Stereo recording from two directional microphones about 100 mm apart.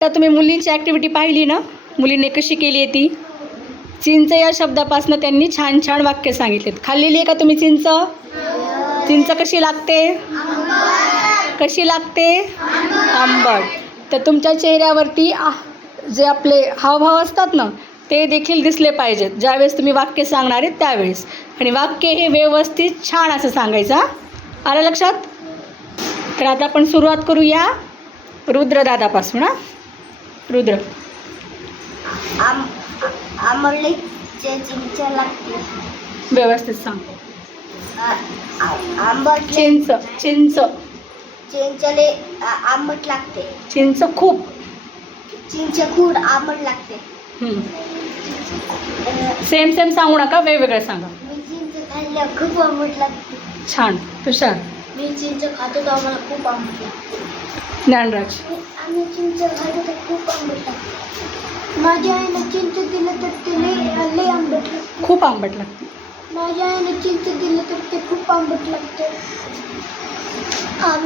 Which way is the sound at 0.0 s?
30° right (ahead or behind).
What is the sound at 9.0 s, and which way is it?
A woman's voice, 30° right (ahead or behind).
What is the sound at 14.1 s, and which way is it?
A woman's voice, 30° right (ahead or behind).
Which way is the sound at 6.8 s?
35° right (ahead or behind).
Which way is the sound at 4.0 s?
30° right (ahead or behind).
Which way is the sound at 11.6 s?
20° right (ahead or behind).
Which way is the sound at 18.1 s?
25° right (ahead or behind).